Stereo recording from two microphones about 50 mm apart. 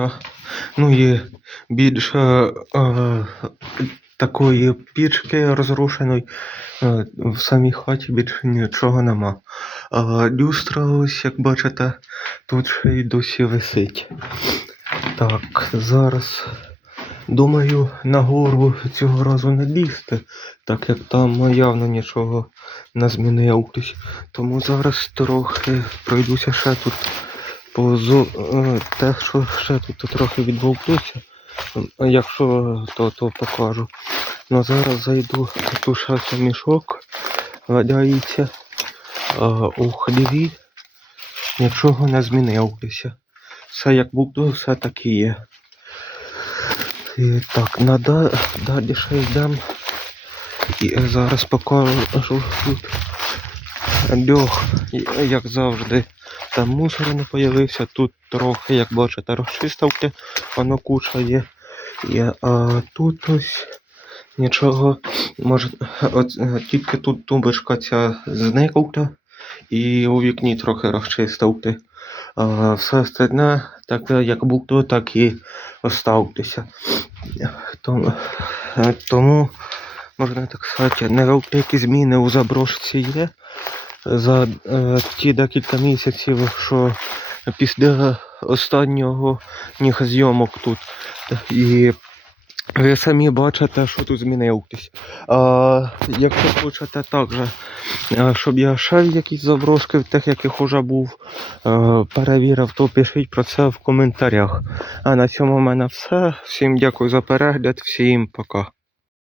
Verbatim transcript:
Ну і більш е, е, такої пічки розрушеної е, в самій хаті більше нічого нема. А люстра, ось як бачите, тут ще й досі висить. Так, зараз думаю нагору цього разу не лізти, так як там явно нічого не змінилось. Тому зараз трохи пройдуся ще тут по зо... те, що ще тут трохи відволкнуся. Якщо то, то покажу. Ну зараз зайду, тут ще мішок валяється. У хліві нічого не змінилося. Все як було, все так і є. І так, нада... далі ще йдемо. І зараз покажу тут льох, як завжди. Там мусор не з'явився, тут трохи, як бачите, розчистовки, воно куча є. І, а тут ось нічого, може, от, тільки тут тумбочка ця зникла і у вікні трохи розчистовки. А все остальне, так як було, так і оставтеся. Тому, тому, можна так сказати, невеликі зміни у заброшці є. За е, ті декілька місяців, що після останнього зйомок тут. І ви самі бачите, що тут змінилось. А якщо хочете також, щоб я ще якісь заброшки в тих, яких вже був, перевірив, то пишіть про це в коментарях. А на цьому в мене все. Всім дякую за перегляд, всім пока.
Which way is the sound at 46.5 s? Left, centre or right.
Left.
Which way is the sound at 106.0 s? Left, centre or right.
Centre.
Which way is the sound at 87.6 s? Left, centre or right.
Left.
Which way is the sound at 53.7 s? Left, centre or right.
Left.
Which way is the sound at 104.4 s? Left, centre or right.
Right.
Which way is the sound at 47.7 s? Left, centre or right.
Left.